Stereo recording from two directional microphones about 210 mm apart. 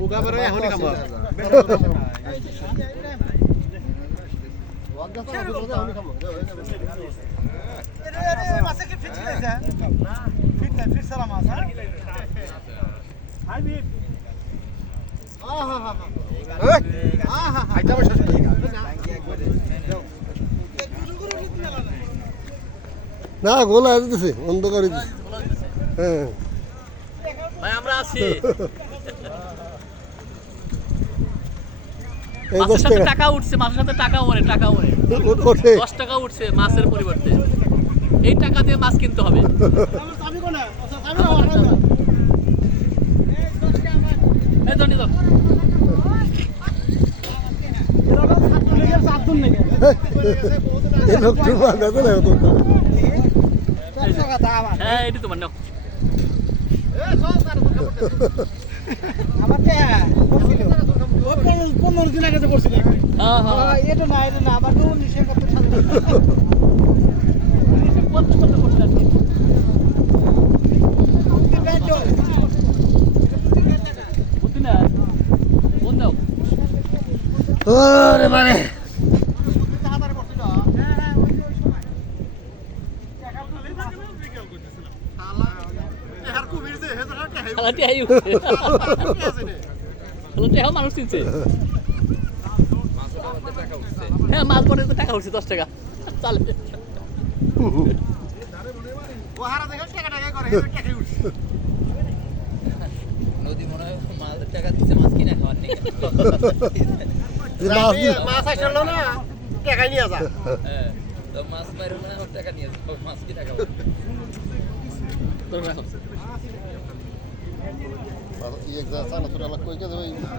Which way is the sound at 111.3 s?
55° right (ahead or behind).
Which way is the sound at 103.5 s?
50° right (ahead or behind).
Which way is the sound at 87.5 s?
25° left (ahead or behind).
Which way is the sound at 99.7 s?
20° right (ahead or behind).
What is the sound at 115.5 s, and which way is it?
Speech, 55° left (ahead or behind).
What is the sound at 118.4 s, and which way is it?
Speech, 15° left (ahead or behind).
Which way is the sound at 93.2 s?
30° left (ahead or behind).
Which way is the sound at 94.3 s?
20° left (ahead or behind).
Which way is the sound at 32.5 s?
Centre (ahead or behind).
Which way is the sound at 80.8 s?
50° right (ahead or behind).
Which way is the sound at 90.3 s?
25° left (ahead or behind).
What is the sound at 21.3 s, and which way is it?
Boat, 40° right (ahead or behind).